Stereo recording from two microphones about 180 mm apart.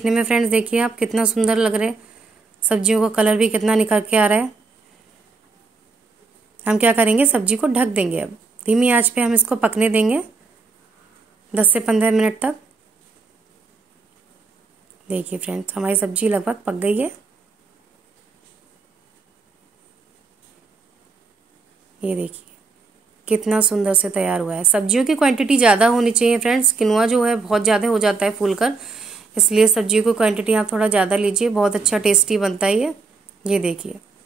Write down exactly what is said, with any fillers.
देखने में फ्रेंड्स देखिए आप कितना सुंदर लग रहे हैं, सब्जियों का कलर भी कितना निखर के आ रहा है। हम क्या करेंगे, सब्जी को ढक देंगे। अब धीमी आंच पे हम इसको पकने देंगे दस से पंद्रह मिनट तक। देखिए फ्रेंड्स हमारी सब्जी लगभग पक गई है। ये देखिए कितना सुंदर से तैयार हुआ है। सब्जियों की क्वांटिटी ज़्यादा होनी चाहिए फ्रेंड्स, किनुआ जो है बहुत ज़्यादा हो जाता है फूलकर, इसलिए सब्जियों की क्वांटिटी आप थोड़ा ज़्यादा लीजिए, बहुत अच्छा टेस्टी बनता है ये। ये देखिए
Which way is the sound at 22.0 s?
5° right (ahead or behind).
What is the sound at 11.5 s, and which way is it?
A woman's voice, 10° right (ahead or behind).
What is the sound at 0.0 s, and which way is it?
Speech, 5° right (ahead or behind).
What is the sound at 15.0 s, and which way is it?
A woman's voice, 10° right (ahead or behind).